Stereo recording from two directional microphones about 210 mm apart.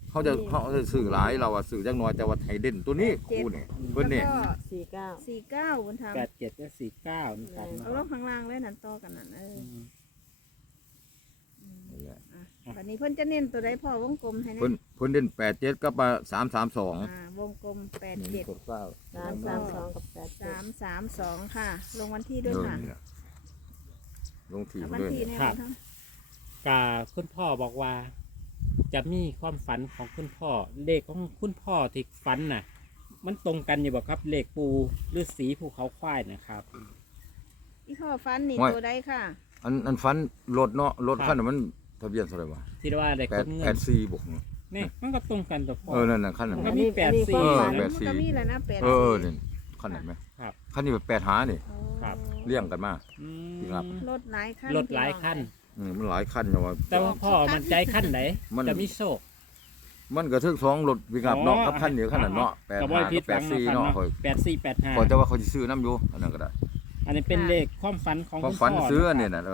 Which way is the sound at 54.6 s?
40° right (ahead or behind).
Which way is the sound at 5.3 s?
50° left (ahead or behind).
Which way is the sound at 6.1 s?
35° right (ahead or behind).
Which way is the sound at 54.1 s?
50° left (ahead or behind).